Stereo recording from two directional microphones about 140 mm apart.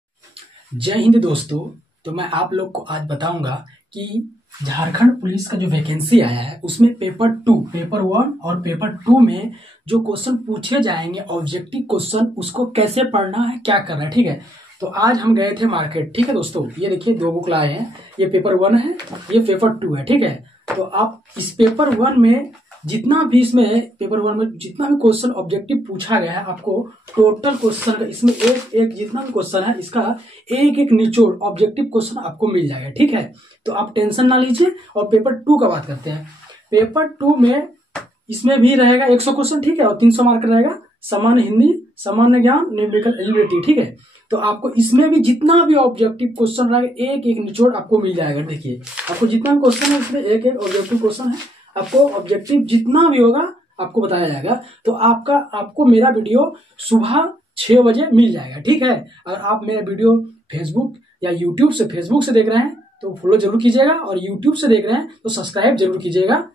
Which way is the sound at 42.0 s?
35° right (ahead or behind).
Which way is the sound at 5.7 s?
40° right (ahead or behind).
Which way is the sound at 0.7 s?
35° right (ahead or behind).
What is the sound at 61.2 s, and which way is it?
Speech, 35° right (ahead or behind).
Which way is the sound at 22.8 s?
40° right (ahead or behind).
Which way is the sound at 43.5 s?
45° right (ahead or behind).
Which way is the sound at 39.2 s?
45° right (ahead or behind).